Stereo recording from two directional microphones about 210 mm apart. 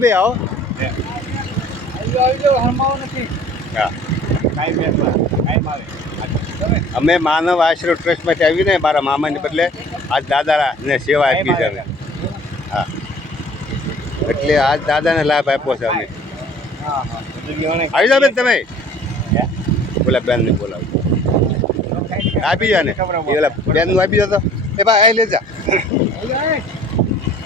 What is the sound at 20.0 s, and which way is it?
Speech, centre (ahead or behind).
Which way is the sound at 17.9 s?
Centre (ahead or behind).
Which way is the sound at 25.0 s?
30° right (ahead or behind).